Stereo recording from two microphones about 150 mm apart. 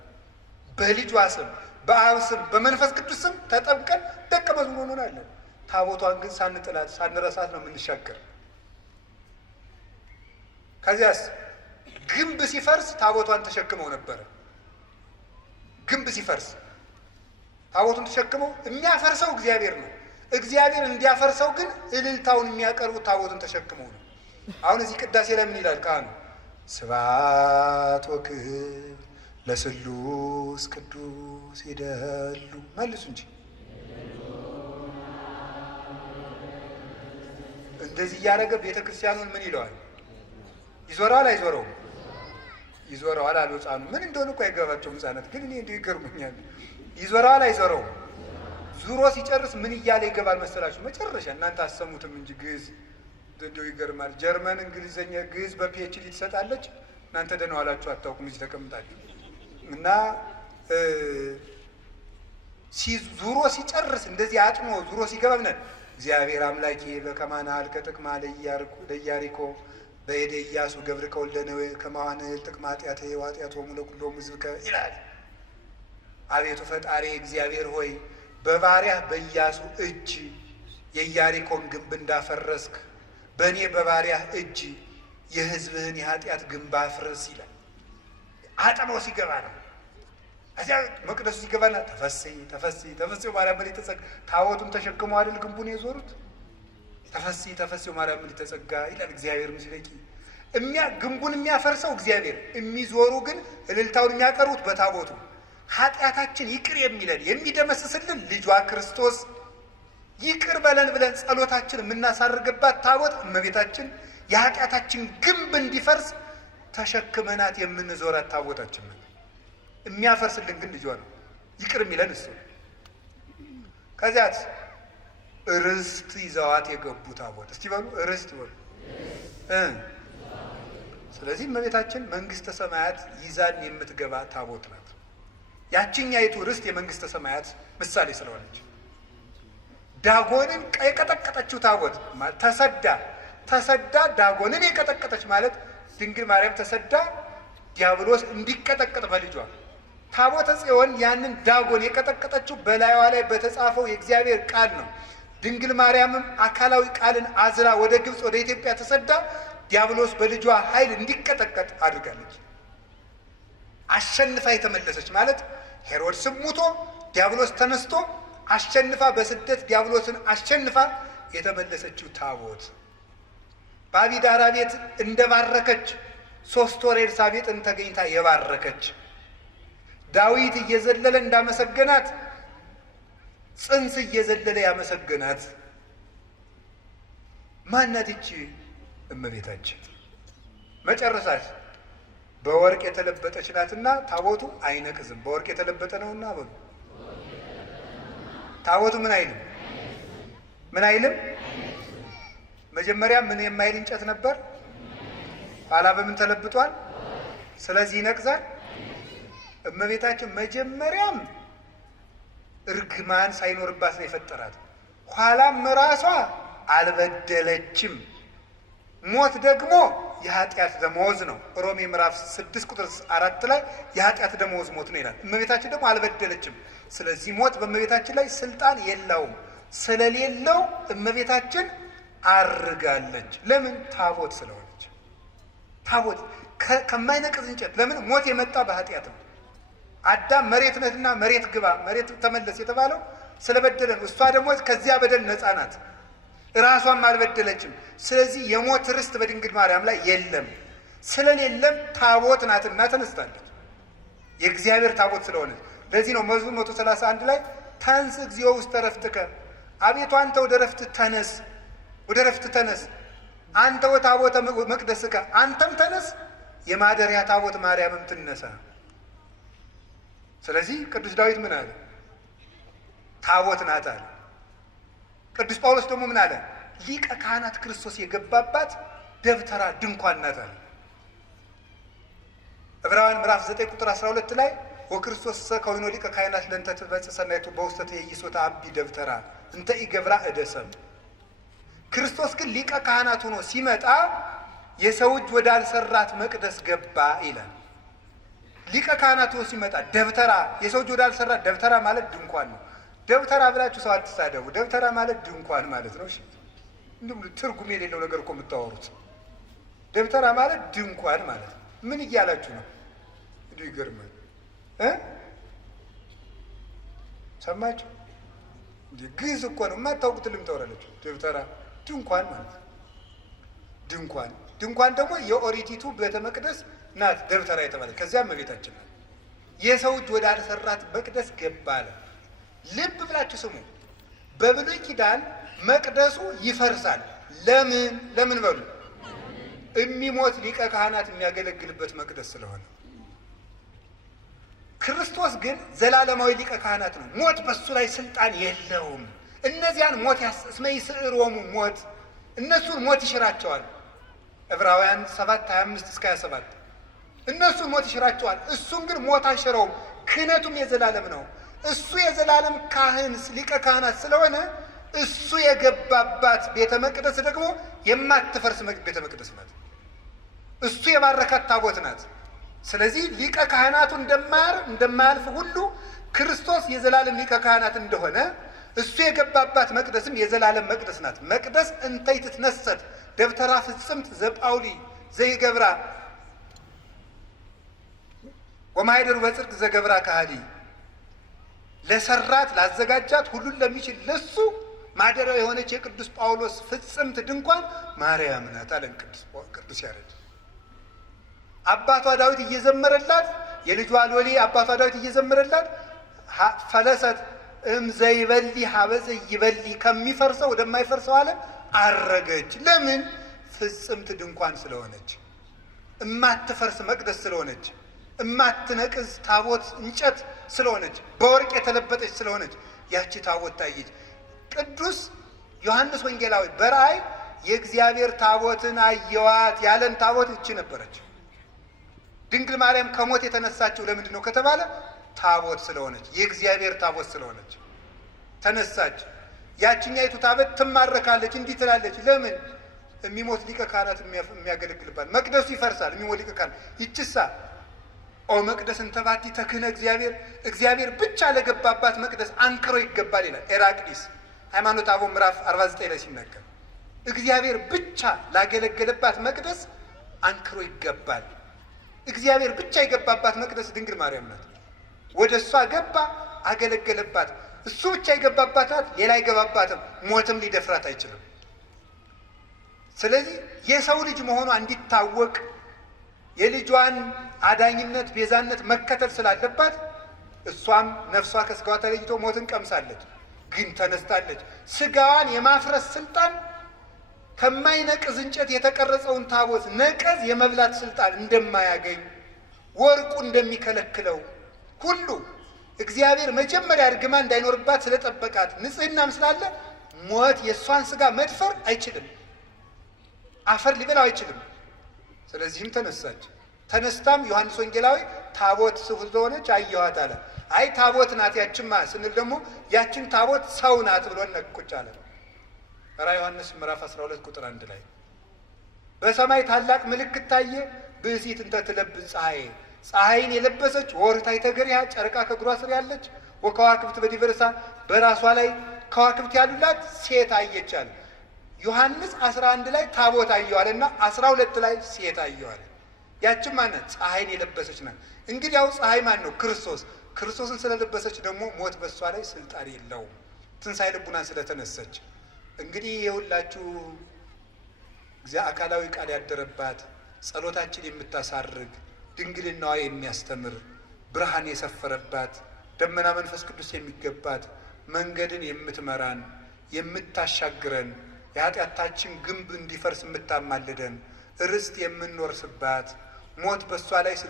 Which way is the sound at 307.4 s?
20° left (ahead or behind).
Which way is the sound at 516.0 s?
20° left (ahead or behind).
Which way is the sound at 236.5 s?
20° left (ahead or behind).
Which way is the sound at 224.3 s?
25° left (ahead or behind).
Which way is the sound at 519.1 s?
20° left (ahead or behind).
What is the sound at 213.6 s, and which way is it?
Speech, 25° left (ahead or behind).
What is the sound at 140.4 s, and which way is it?
A man's voice, 20° left (ahead or behind).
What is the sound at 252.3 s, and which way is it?
Speech, 25° left (ahead or behind).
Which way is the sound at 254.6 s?
20° left (ahead or behind).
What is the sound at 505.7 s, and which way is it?
A man's voice, 25° left (ahead or behind).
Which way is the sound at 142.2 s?
20° left (ahead or behind).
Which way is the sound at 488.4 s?
20° left (ahead or behind).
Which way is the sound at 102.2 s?
20° right (ahead or behind).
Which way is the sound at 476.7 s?
25° left (ahead or behind).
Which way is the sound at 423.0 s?
25° right (ahead or behind).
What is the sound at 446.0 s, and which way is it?
A man's voice, 25° right (ahead or behind).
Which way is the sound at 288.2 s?
25° left (ahead or behind).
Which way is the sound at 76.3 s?
25° left (ahead or behind).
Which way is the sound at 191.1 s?
20° left (ahead or behind).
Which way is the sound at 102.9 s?
25° left (ahead or behind).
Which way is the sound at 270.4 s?
25° left (ahead or behind).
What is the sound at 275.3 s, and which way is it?
A woman's voice, 25° left (ahead or behind).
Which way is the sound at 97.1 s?
20° left (ahead or behind).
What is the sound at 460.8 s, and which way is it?
A man's voice, 20° left (ahead or behind).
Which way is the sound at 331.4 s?
20° left (ahead or behind).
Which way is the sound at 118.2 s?
25° left (ahead or behind).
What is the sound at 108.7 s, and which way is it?
A man's voice, 20° right (ahead or behind).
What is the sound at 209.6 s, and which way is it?
A man's voice, 25° left (ahead or behind).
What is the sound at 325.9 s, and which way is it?
A man's voice, 20° left (ahead or behind).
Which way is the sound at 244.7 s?
25° left (ahead or behind).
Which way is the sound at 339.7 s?
20° left (ahead or behind).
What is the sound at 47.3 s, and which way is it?
A man's voice, 20° left (ahead or behind).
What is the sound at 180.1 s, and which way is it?
A man's voice, 20° left (ahead or behind).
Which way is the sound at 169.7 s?
25° left (ahead or behind).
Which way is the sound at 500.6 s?
25° left (ahead or behind).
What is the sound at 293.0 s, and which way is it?
A man's voice, 25° right (ahead or behind).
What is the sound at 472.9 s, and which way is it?
A man's voice, 20° right (ahead or behind).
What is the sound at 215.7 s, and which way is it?
Speech, 20° left (ahead or behind).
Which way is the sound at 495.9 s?
25° left (ahead or behind).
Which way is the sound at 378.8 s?
25° right (ahead or behind).